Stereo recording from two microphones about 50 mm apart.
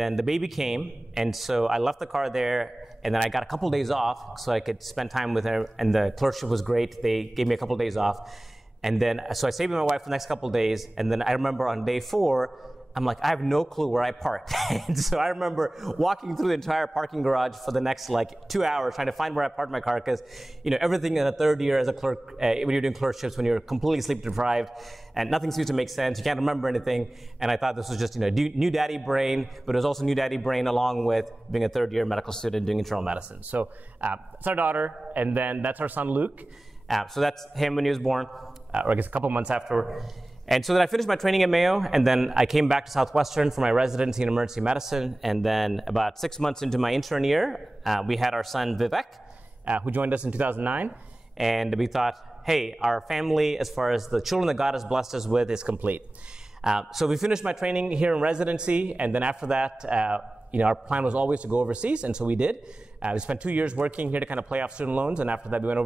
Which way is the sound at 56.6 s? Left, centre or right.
Centre.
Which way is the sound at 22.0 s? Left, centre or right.
Centre.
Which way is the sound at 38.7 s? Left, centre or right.
Right.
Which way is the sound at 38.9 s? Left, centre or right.
Right.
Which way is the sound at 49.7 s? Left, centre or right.
Right.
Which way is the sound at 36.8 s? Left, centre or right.
Centre.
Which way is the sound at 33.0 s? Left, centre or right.
Right.